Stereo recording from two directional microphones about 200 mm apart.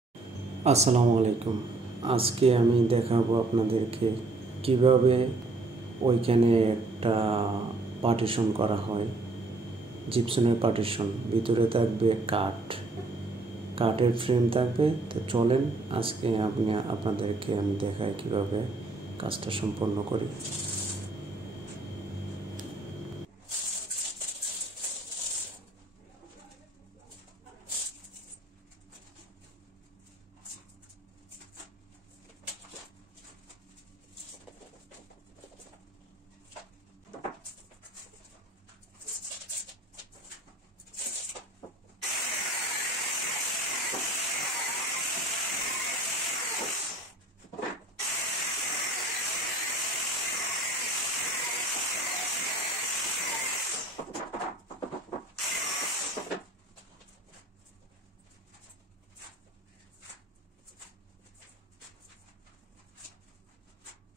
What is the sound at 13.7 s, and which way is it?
Speech, 30° right (ahead or behind).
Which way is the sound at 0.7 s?
35° right (ahead or behind).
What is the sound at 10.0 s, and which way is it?
Speech, 25° right (ahead or behind).